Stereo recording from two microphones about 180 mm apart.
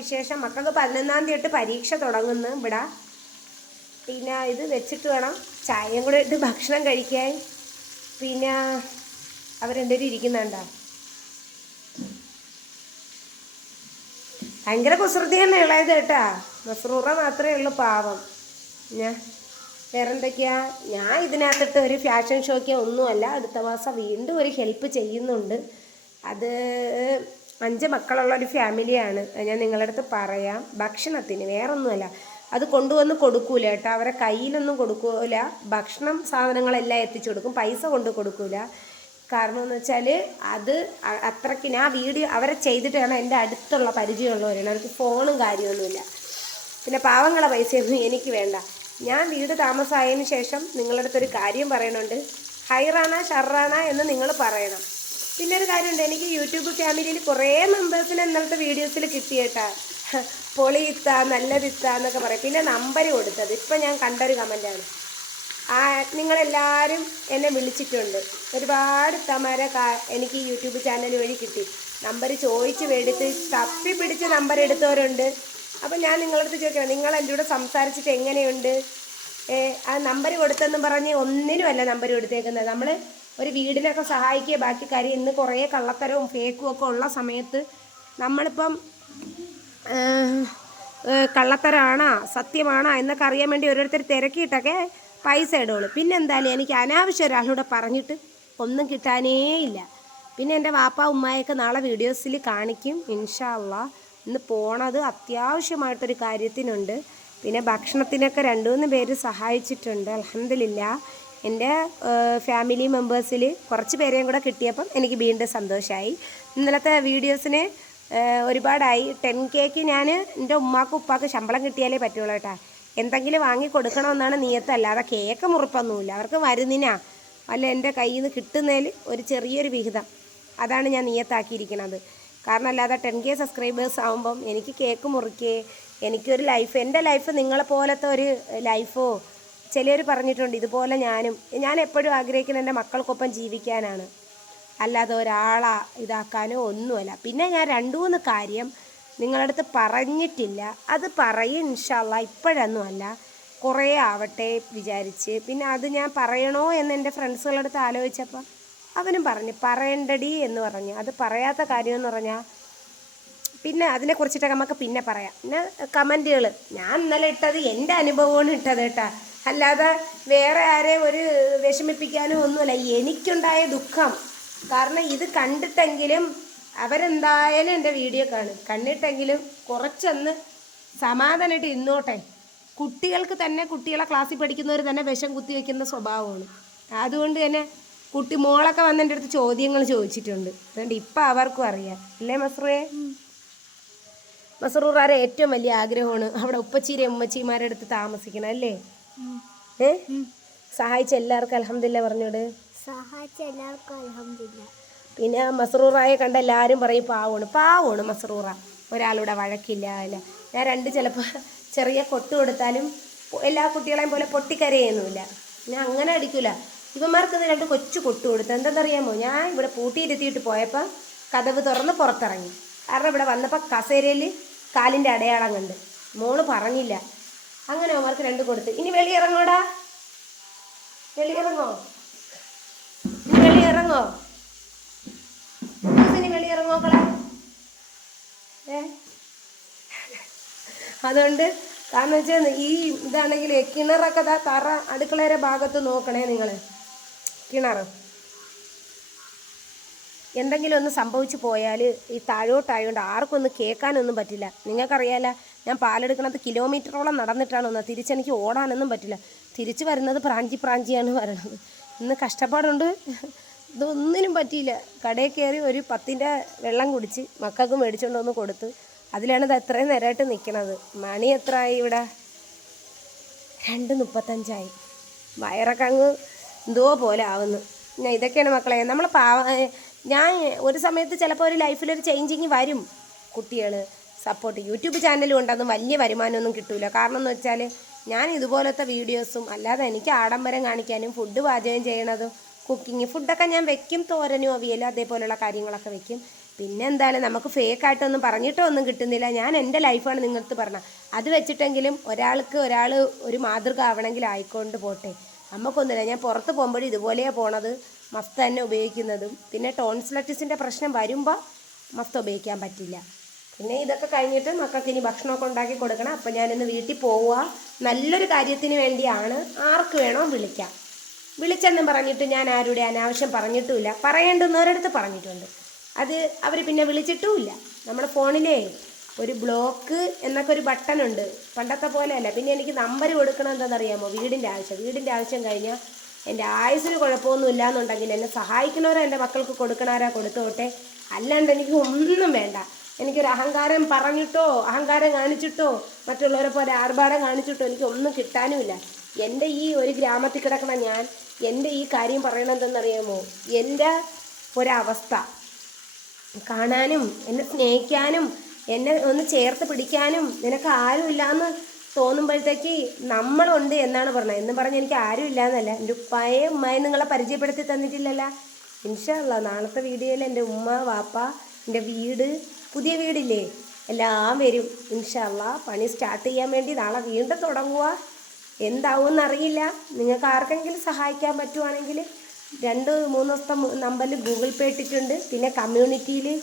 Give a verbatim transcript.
വിശേഷം. മക്കൾക്ക് പതിനൊന്നാം തീയതി തൊട്ട് പരീക്ഷ തുടങ്ങുന്നു ഇവിടെ. പിന്നെ ഇത് വെച്ചിട്ട് വേണം ചായയും കൂടെ ഇട്ട് ഭക്ഷണം കഴിക്കാൻ. പിന്നെ അവരെന്തേലും ഇരിക്കുന്നുണ്ടോ? ഭയങ്കര കുസൃതി തന്നെ ഉള്ളത് കേട്ടാ. മസ്റൂറ മാത്രമേ ഉള്ളൂ പാവം. ഞാൻ വേറെന്തൊക്കെയാ, ഞാൻ ഇതിനകത്തിട്ട് ഒരു ഫാഷൻ ഷോയ്ക്ക് ഒന്നുമല്ല. അടുത്ത മാസം വീണ്ടും ഒരു ഹെൽപ്പ് ചെയ്യുന്നുണ്ട്. അത് അഞ്ച് മക്കളുള്ളൊരു ഫാമിലിയാണ്. ഞാൻ നിങ്ങളുടെ അടുത്ത് പറയാം. ഭക്ഷണത്തിന് വേറൊന്നുമല്ല, അത് കൊണ്ടുവന്ന് കൊടുക്കൂല കേട്ടോ. അവരെ കയ്യിലൊന്നും കൊടുക്കൂല. ഭക്ഷണം സാധനങ്ങളെല്ലാം എത്തിച്ചു കൊടുക്കും, പൈസ കൊണ്ട് കൊടുക്കൂല. കാരണം എന്ന് വെച്ചാൽ അത് അത്രയ്ക്ക് ഞാൻ വീഡിയോ അവരെ ചെയ്തിട്ട് വേണം. എൻ്റെ അടുത്തുള്ള പരിചയമുള്ളവരാണ്, അവർക്ക് ഫോണും കാര്യമൊന്നുമില്ല. പിന്നെ പാവങ്ങളെ പൈസയൊന്നും എനിക്ക് വേണ്ട. ഞാൻ വീട് താമസമായതിന് ശേഷം നിങ്ങളുടെ അടുത്തൊരു കാര്യം പറയണുണ്ട്. ഹൈറാണ ഷർറാണ എന്ന് നിങ്ങൾ പറയണം. പിന്നെ ഒരു കാര്യമുണ്ട്, എനിക്ക് യൂട്യൂബ് ഫാമിലിയിൽ കുറേ മെമ്പേഴ്സിനെ ഇന്നലത്തെ വീഡിയോസിൽ കിട്ടിയേട്ടാ. പൊളിയിത്ത നല്ലതിത്ത എന്നൊക്കെ പറയും. പിന്നെ നമ്പർ കൊടുത്തത് ഇപ്പം ഞാൻ കണ്ടൊരു കമൻറ്റാണ്. ആ നിങ്ങളെല്ലാവരും എന്നെ വിളിച്ചിട്ടുണ്ട്. ഒരുപാട് ഇത്തമാരെ എനിക്ക് യൂട്യൂബ് ചാനൽ വഴി കിട്ടി. നമ്പർ ചോദിച്ച് മേടിച്ച് തപ്പി പിടിച്ച് നമ്പർ എടുത്തവരുണ്ട്. അപ്പം ഞാൻ നിങ്ങളടുത്ത് ചോദിക്കണം, നിങ്ങൾ എൻ്റെ കൂടെ സംസാരിച്ചിട്ട് എങ്ങനെയുണ്ട്? ആ നമ്പർ കൊടുത്തെന്ന് പറഞ്ഞ് ഒന്നിനുമല്ല നമ്പർ കൊടുത്തേക്കുന്നത്. നമ്മൾ ഒരു വീടിനൊക്കെ സഹായിക്കുക, ബാക്കി കാര്യം. ഇന്ന് കുറേ കള്ളത്തരവും ഫേക്കും ഒക്കെ ഉള്ള സമയത്ത് നമ്മളിപ്പം കള്ളത്തരമാണോ സത്യമാണോ എന്നൊക്കെ അറിയാൻ വേണ്ടി ഓരോരുത്തർ തിരക്കിയിട്ടൊക്കെ പൈസ ഇടുള്ളൂ. പിന്നെ എന്തായാലും എനിക്ക് അനാവശ്യം ഒരാളൂടെ പറഞ്ഞിട്ട് ഒന്നും കിട്ടാനേ ഇല്ല. പിന്നെ എൻ്റെ വാപ്പ ഉമ്മായൊക്കെ നാളെ വീഡിയോസിൽ കാണിക്കും ഇൻഷാ അള്ളാ. ഇന്ന് പോണത് അത്യാവശ്യമായിട്ടൊരു കാര്യത്തിനുണ്ട്. പിന്നെ ഭക്ഷണത്തിനൊക്കെ രണ്ട് മൂന്ന് പേര് സഹായിച്ചിട്ടുണ്ട്. അൽഹംദുലില്ലാ. എൻ്റെ ഫാമിലി മെമ്പേഴ്സിൽ കുറച്ച് പേരെയും കൂടെ കിട്ടിയപ്പം എനിക്ക് വീണ്ടും സന്തോഷമായി. ഇന്നലത്തെ വീഡിയോസിന് ഒരുപാടായി. ടെൻ കേക്ക് ഞാൻ എൻ്റെ ഉമ്മാക്കും ഉപ്പാക്ക് ശമ്പളം കിട്ടിയാലേ പറ്റുള്ളൂ കേട്ടോ. എന്തെങ്കിലും വാങ്ങി കൊടുക്കണമെന്നാണ് നിയത്ത്. അല്ലാതെ കേക്ക് മുറിപ്പൊന്നുമില്ല. അവർക്ക് മരുന്നിനാ അല്ല എൻ്റെ കയ്യിൽ നിന്ന് കിട്ടുന്നതിൽ ഒരു ചെറിയൊരു വിഹിതം, അതാണ് ഞാൻ നിയത്താക്കിയിരിക്കുന്നത്. കാരണം അല്ലാതെ ടെൻ കെ സബ്സ്ക്രൈബേഴ്സ് ആകുമ്പം എനിക്ക് കേക്ക് മുറിക്കേ, എനിക്കൊരു ലൈഫ്, എൻ്റെ ലൈഫ് നിങ്ങളെ പോലത്തെ ഒരു ലൈഫോ. ചിലർ പറഞ്ഞിട്ടുണ്ട് ഇതുപോലെ ഞാനും ഞാൻ എപ്പോഴും ആഗ്രഹിക്കുന്നത് എൻ്റെ മക്കൾക്കൊപ്പം ജീവിക്കാനാണ്, അല്ലാതെ ഒരാളാ ഇതാക്കാനോ ഒന്നുമല്ല. പിന്നെ ഞാൻ രണ്ടു മൂന്ന് കാര്യം നിങ്ങളടുത്ത് പറഞ്ഞിട്ടില്ല, അത് പറയും ഇൻഷാ അള്ളാ. ഇപ്പോഴൊന്നും അല്ല, കുറേ ആവട്ടെ വിചാരിച്ച്. പിന്നെ അത് ഞാൻ പറയണോ എന്ന് എൻ്റെ ഫ്രണ്ട്സുകളുടെ അടുത്ത് ആലോചിച്ചപ്പോൾ അവനും പറഞ്ഞു പറയണ്ടടി എന്ന് പറഞ്ഞു. അത് പറയാത്ത കാര്യമെന്ന് പറഞ്ഞാൽ പിന്നെ അതിനെക്കുറിച്ചിട്ടൊക്കെ നമുക്ക് പിന്നെ പറയാം. പിന്നെ കമൻറ്റുകൾ ഞാൻ ഇന്നലെ ഇട്ടത് എൻ്റെ അനുഭവമാണ് ഇട്ടത് കേട്ടോ. അല്ലാതെ വേറെ ആരെയും ഒരു വിഷമിപ്പിക്കാനോ ഒന്നുമില്ല. എനിക്കുണ്ടായ ദുഃഖം കാരണം ഇത് കണ്ടിട്ടെങ്കിലും അവരെന്തായാലും എൻ്റെ വീഡിയോ കാണും, കണ്ടിട്ടെങ്കിലും കുറച്ചൊന്ന് സമാധാനമായിട്ട് ഇന്നോട്ടെ. കുട്ടികൾക്ക് തന്നെ, കുട്ടികളെ ക്ലാസ്സിൽ പഠിക്കുന്നവർ തന്നെ വിഷം കുത്തിവെക്കുന്ന സ്വഭാവമാണ്. അതുകൊണ്ട് തന്നെ കുട്ടി മോളൊക്കെ വന്ന് എൻ്റെ അടുത്ത് ചോദ്യങ്ങൾ ചോദിച്ചിട്ടുണ്ട്. അതുകൊണ്ട് ഇപ്പം അവർക്കും അറിയാം അല്ലേ മസ്റുവേ? മസറൂറാരെ ഏറ്റവും വലിയ ആഗ്രഹമാണ് അവിടെ ഉപ്പച്ചീരെയും ഉമ്മച്ചിമാരുടെ അടുത്ത് താമസിക്കണം അല്ലേ? ഏ സഹായിച്ച എല്ലാവർക്കും അൽഹംദുലില്ലാ പറഞ്ഞോട്. സഹായിച്ച എല്ലാവർക്കും അൽഹംദുലില്ലാ. പിന്നെ മസറൂറായെ കണ്ട എല്ലാവരും പറയും പാവമാണ്. പാവമാണ് മസറൂറ, ഒരാളുടെ വഴക്കില്ല അല്ല. ഞാൻ രണ്ട് ചിലപ്പോൾ ചെറിയ കൊട്ട് കൊടുത്താലും എല്ലാ കുട്ടികളെയും പോലെ പൊട്ടിക്കരയൊന്നുമില്ല. ഞാൻ അങ്ങനെ അടിക്കില്ല. ഇവന്മാർക്കത് രണ്ട് കൊച്ചു കൊട്ട് കൊടുത്തു. എന്താണെന്നറിയാമോ? ഞാൻ ഇവിടെ പൂട്ടിയിരുത്തിയിട്ട് പോയപ്പോൾ കതവ് തുറന്ന് പുറത്തിറങ്ങി. കാരണം ഇവിടെ വന്നപ്പോൾ കസേരയിൽ കാലിൻ്റെ അടയാളം കണ്ട്. മോള് പറഞ്ഞില്ല. അങ്ങനെ അവന്മാർക്ക് രണ്ട് കൊടുത്ത്. ഇനി വെളിയിറങ്ങോടാ, വെളിയിറങ്ങോ, ഇനി വെളിയിറങ്ങോ, ഇനി വെളിയിറങ്ങോക്കളെ. ഏ അതുകൊണ്ട് കാരണം വെച്ചാൽ ഈ ഇതാണെങ്കിൽ കിണറൊക്കെ ദാ തറ അടുക്കളയുടെ ഭാഗത്ത് നോക്കണേ നിങ്ങൾ. കിണർ എന്തെങ്കിലും ഒന്ന് സംഭവിച്ചു പോയാൽ ഈ താഴോട്ടായതുകൊണ്ട് ആർക്കും ഒന്നും കേൾക്കാനൊന്നും പറ്റില്ല. നിങ്ങൾക്കറിയാലോ, ഞാൻ പാലെടുക്കണത് കിലോമീറ്ററോളം നടന്നിട്ടാണ് ഒന്ന്. തിരിച്ചെനിക്ക് ഓടാനൊന്നും പറ്റില്ല. തിരിച്ച് വരുന്നത് പ്രാഞ്ചി പ്രാഞ്ചിയാണ് വരണത്. ഇന്ന് കഷ്ടപ്പാടുണ്ട്. ഇതൊന്നിനും പറ്റിയില്ല. കടയിൽ കയറി ഒരു പത്തിൻ്റെ വെള്ളം കുടിച്ച് മക്കൾക്ക് മേടിച്ചുകൊണ്ടൊന്ന് കൊടുത്ത് അതിലാണ് ഇത് എത്രയും നേരമായിട്ട് നിൽക്കണത്. മണി എത്ര ആയി ഇവിടെ? രണ്ട് മുപ്പത്തഞ്ചായി. വയറൊക്കെ അങ്ങ് എന്തോ പോലെ ആവുന്നു. ഞാൻ ഇതൊക്കെയാണ് മക്കളെ നമ്മൾ പാവ. ഞാൻ ഒരു സമയത്ത് ചിലപ്പോൾ ഒരു ലൈഫിലൊരു ചേഞ്ചിങ് വരും. കുട്ടികൾ സപ്പോർട്ട് യൂട്യൂബ് ചാനലും ഉണ്ടെന്നും വലിയ വരുമാനമൊന്നും കിട്ടില്ല. കാരണം എന്ന് വെച്ചാൽ ഞാൻ ഇതുപോലത്തെ വീഡിയോസും അല്ലാതെ എനിക്ക് ആഡംബരം കാണിക്കാനും ഫുഡ് പാചകം ചെയ്യണതും കുക്കിങ് ഫുഡൊക്കെ ഞാൻ വെക്കും. തോരനും അവിയലും അതേപോലെയുള്ള കാര്യങ്ങളൊക്കെ വെക്കും. പിന്നെ എന്തായാലും നമുക്ക് ഫേക്കായിട്ടൊന്നും പറഞ്ഞിട്ടോ ഒന്നും കിട്ടുന്നില്ല. ഞാൻ എൻ്റെ ലൈഫാണ് നിങ്ങൾക്ക് പറഞ്ഞത്. അത് വെച്ചിട്ടെങ്കിലും ഒരാൾക്ക് ഒരാൾ ഒരു മാതൃക ആവണമെങ്കിൽ ആയിക്കൊണ്ട് പോട്ടെ. നമുക്കൊന്നുമില്ല. ഞാൻ പുറത്ത് പോകുമ്പോഴും ഇതുപോലെയാണ് പോണത്. മഫ്ത തന്നെ ഉപയോഗിക്കുന്നതും. പിന്നെ ടോൺസിലറ്റിസിൻ്റെ പ്രശ്നം വരുമ്പോൾ മഫ്ത ഉപയോഗിക്കാൻ പറ്റില്ല. പിന്നെ ഇതൊക്കെ കഴിഞ്ഞിട്ട് മക്കൾക്ക് ഇനി ഭക്ഷണമൊക്കെ ഉണ്ടാക്കി കൊടുക്കണം. അപ്പോൾ ഞാനിന്ന് വീട്ടിൽ പോവുക. നല്ലൊരു കാര്യത്തിന് വേണ്ടിയാണ്. ആർക്ക് വേണോ വിളിക്കാം. വിളിച്ചെന്നും പറഞ്ഞിട്ട് ഞാൻ ആരുടെ അനാവശ്യം പറഞ്ഞിട്ടുമില്ല. പറയേണ്ടുന്നവരടുത്ത് പറഞ്ഞിട്ടുണ്ട്. അത് അവർ പിന്നെ വിളിച്ചിട്ടുമില്ല. നമ്മുടെ ഫോണിലേ ഒരു ബ്ലോക്ക് എന്നൊക്കെ ഒരു ബട്ടണുണ്ട്. പണ്ടത്തെ പോലെയല്ല. പിന്നെ എനിക്ക് നമ്പർ കൊടുക്കണം എന്താണെന്നറിയാമോ? വീടിൻ്റെ ആവശ്യം. വീടിൻ്റെ ആവശ്യം കഴിഞ്ഞാൽ എൻ്റെ ആയുസിന് കുഴപ്പമൊന്നുമില്ല എന്നുണ്ടെങ്കിൽ എന്നെ സഹായിക്കണവരോ എൻ്റെ മക്കൾക്ക് കൊടുക്കണവരാ കൊടുത്തോട്ടെ. അല്ലാണ്ട് എനിക്ക് ഒന്നും വേണ്ട. എനിക്കൊരു അഹങ്കാരം പറഞ്ഞിട്ടോ അഹങ്കാരം കാണിച്ചിട്ടോ മറ്റുള്ളവരെ പോലെ ആർഭാടം കാണിച്ചിട്ടോ എനിക്ക് ഒന്നും കിട്ടാനുമില്ല. എൻ്റെ ഈ ഒരു ഗ്രാമത്തിൽ കിടക്കണ ഞാൻ എൻ്റെ ഈ കാര്യം പറയണതെന്നറിയാമോ? എൻ്റെ ഒരവസ്ഥ കാണാനും എന്നെ സ്നേഹിക്കാനും എന്നെ ഒന്ന് ചേർത്ത് പിടിക്കാനും നിനക്ക് ആരുമില്ലയെന്ന് തോന്നുമ്പോഴത്തേക്ക് നമ്മളുണ്ട് എന്നാണ് പറഞ്ഞത്. എന്ന് പറഞ്ഞ് എനിക്ക് ആരുമില്ല എന്നല്ല. എൻ്റെ ഉപ്പായെ ഉമ്മയെ നിങ്ങളെ പരിചയപ്പെടുത്തി തന്നിട്ടില്ലല്ലോ. ഇൻഷാ അല്ലാഹ് നാളത്തെ വീഡിയോയിൽ എൻ്റെ ഉമ്മ വാപ്പ എൻ്റെ വീട് പുതിയ വീടില്ലേ എല്ലാം വരും ഇൻഷാ അല്ലാഹ്. പണി സ്റ്റാർട്ട് ചെയ്യാൻ വേണ്ടി നാളെ വീണ്ടും തുടങ്ങുക. എന്താവുമെന്ന് അറിയില്ല. നിങ്ങൾക്ക് ആർക്കെങ്കിലും സഹായിക്കാൻ പറ്റുവാണെങ്കിൽ രണ്ട് മൂന്ന് ദിവസത്തെ നമ്പറിൽ ഗൂഗിൾ പേ ഇട്ടിട്ടുണ്ട്. പിന്നെ കമ്മ്യൂണിറ്റിയിൽ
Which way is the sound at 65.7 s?
15° left (ahead or behind).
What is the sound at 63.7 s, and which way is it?
Speech, 15° left (ahead or behind).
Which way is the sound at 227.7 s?
25° left (ahead or behind).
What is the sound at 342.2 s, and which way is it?
Speech, 25° left (ahead or behind).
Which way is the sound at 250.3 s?
10° left (ahead or behind).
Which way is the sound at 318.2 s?
20° left (ahead or behind).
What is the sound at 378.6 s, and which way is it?
A woman's voice, 15° left (ahead or behind).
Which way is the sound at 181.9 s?
25° left (ahead or behind).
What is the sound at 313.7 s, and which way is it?
A woman's voice, 20° left (ahead or behind).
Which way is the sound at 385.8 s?
15° left (ahead or behind).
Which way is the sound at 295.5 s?
20° left (ahead or behind).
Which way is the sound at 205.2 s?
20° left (ahead or behind).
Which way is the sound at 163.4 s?
15° left (ahead or behind).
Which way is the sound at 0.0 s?
15° left (ahead or behind).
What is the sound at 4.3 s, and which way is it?
Speech, 10° left (ahead or behind).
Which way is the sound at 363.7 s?
15° left (ahead or behind).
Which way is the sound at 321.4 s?
25° left (ahead or behind).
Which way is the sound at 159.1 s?
15° left (ahead or behind).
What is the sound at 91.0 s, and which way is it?
Speech, 15° left (ahead or behind).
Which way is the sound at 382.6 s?
15° left (ahead or behind).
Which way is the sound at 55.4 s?
15° left (ahead or behind).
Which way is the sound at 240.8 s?
20° left (ahead or behind).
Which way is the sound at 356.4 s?
20° left (ahead or behind).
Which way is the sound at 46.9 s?
15° left (ahead or behind).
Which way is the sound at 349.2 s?
20° left (ahead or behind).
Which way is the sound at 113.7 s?
15° left (ahead or behind).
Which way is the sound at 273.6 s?
15° left (ahead or behind).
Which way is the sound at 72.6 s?
15° left (ahead or behind).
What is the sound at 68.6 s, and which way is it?
Speech, 20° left (ahead or behind).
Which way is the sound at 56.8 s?
15° left (ahead or behind).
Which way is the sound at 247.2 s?
15° left (ahead or behind).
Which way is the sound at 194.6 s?
15° left (ahead or behind).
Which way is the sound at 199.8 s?
20° left (ahead or behind).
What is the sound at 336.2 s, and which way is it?
A woman's voice, 20° left (ahead or behind).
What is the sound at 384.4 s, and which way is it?
Speech, 20° left (ahead or behind).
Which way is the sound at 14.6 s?
15° left (ahead or behind).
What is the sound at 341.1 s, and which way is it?
Stir, 20° left (ahead or behind).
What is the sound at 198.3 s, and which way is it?
Speech, 5° left (ahead or behind).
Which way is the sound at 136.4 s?
15° left (ahead or behind).